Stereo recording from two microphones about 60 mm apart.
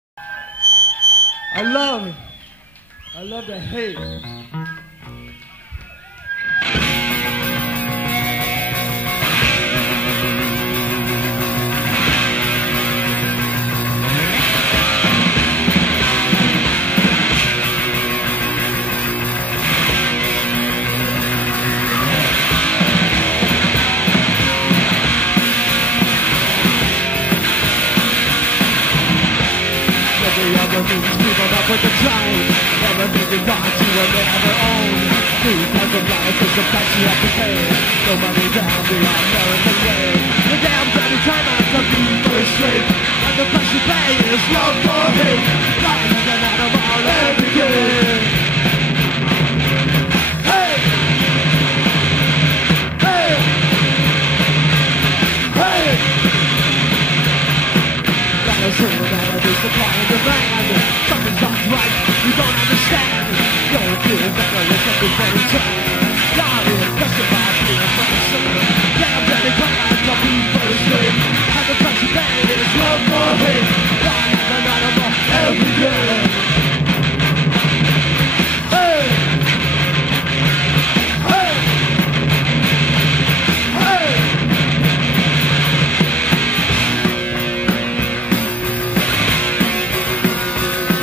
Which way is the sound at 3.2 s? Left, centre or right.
Left.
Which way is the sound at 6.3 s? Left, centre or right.
Left.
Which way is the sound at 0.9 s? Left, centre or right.
Left.